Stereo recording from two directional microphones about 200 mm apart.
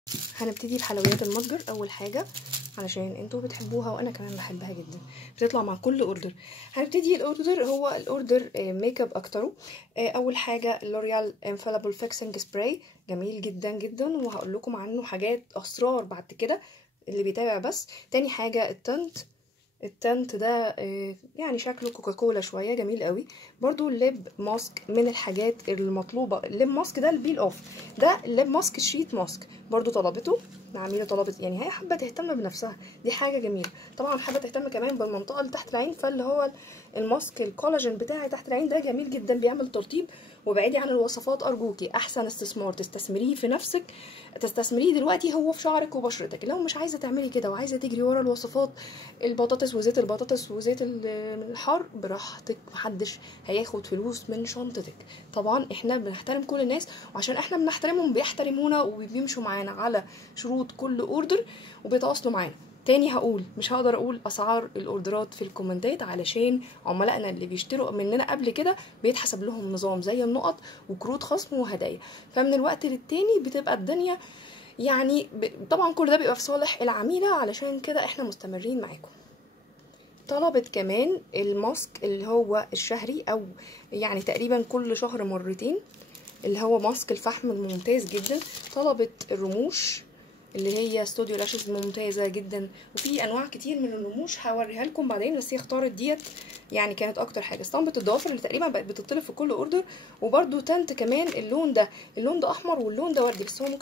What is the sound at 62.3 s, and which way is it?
A woman's voice, 25° left (ahead or behind).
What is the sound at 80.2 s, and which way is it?
A woman's voice, 15° left (ahead or behind).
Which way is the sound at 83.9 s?
15° left (ahead or behind).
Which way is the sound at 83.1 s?
15° left (ahead or behind).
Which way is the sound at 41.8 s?
20° left (ahead or behind).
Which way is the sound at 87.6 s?
30° left (ahead or behind).